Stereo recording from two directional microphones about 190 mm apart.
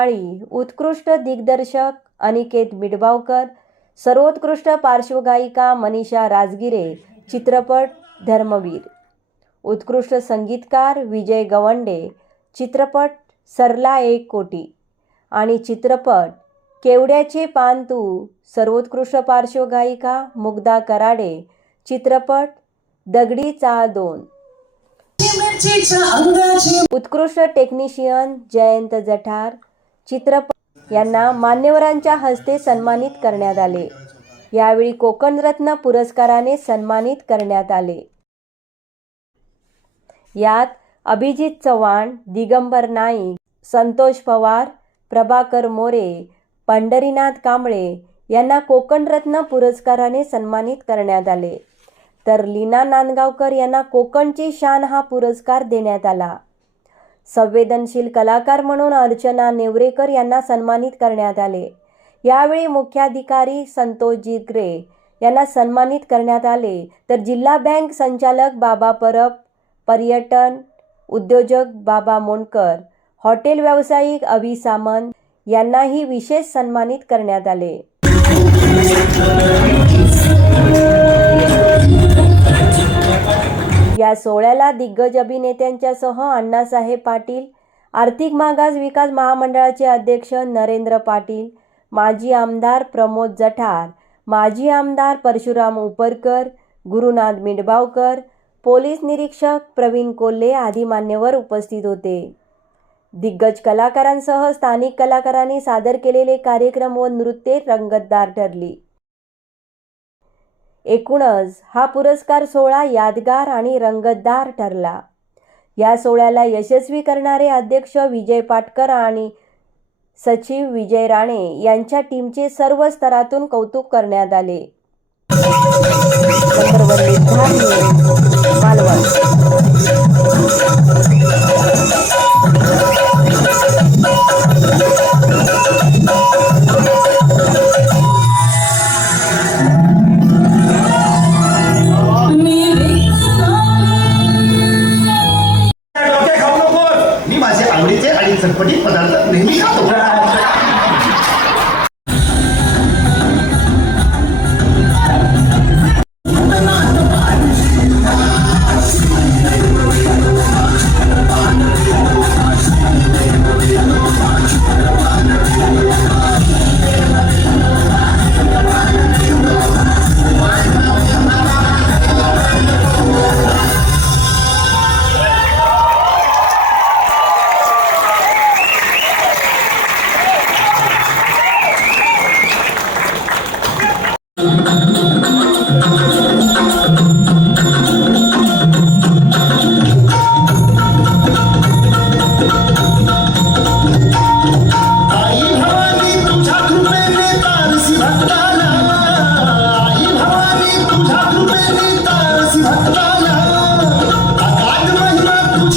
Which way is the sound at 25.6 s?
15° right (ahead or behind).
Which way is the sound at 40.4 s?
10° right (ahead or behind).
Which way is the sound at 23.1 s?
15° right (ahead or behind).